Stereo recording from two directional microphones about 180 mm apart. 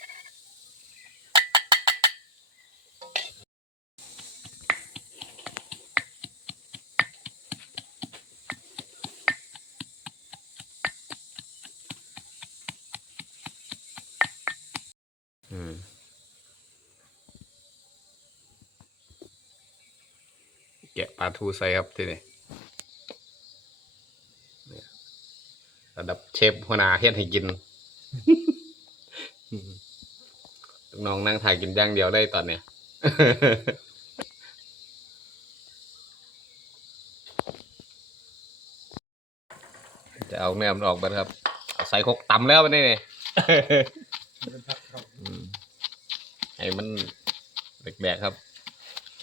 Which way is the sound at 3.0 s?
45° right (ahead or behind).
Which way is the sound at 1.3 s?
25° right (ahead or behind).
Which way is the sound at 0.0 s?
45° right (ahead or behind).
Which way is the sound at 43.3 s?
40° right (ahead or behind).